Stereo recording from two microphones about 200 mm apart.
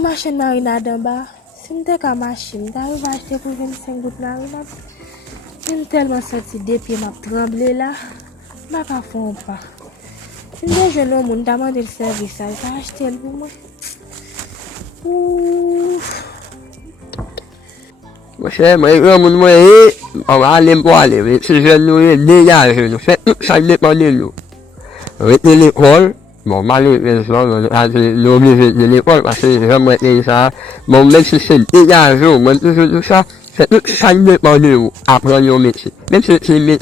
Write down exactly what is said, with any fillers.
Mashin na rin na ba? Sinte ka mashin, ta rive acheter pour vingt-cinq gout na rin. J'aime tellement sorti des pieds m'a tremblé là. Ma ka fond pas. Sinte jeune homme moun demande le service, ça va acheter pour moi. Ouf. Moi c'est moi mon moi on va aller pour aller, c'est jeune nous dégage nous fait ça dépend de nous. Rester l'école. Bon, malheureusement, on a obligé de l'école parce que j'aimerais dire ça. Bon, même si c'est dégagé, moi, tout ça, c'est tout ça dépend de vous, apprendre au métier. Même si c'est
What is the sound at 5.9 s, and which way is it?
A woman's voice, 55° left (ahead or behind).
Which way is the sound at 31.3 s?
5° left (ahead or behind).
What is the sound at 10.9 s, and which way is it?
A woman's voice, 55° left (ahead or behind).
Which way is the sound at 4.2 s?
55° left (ahead or behind).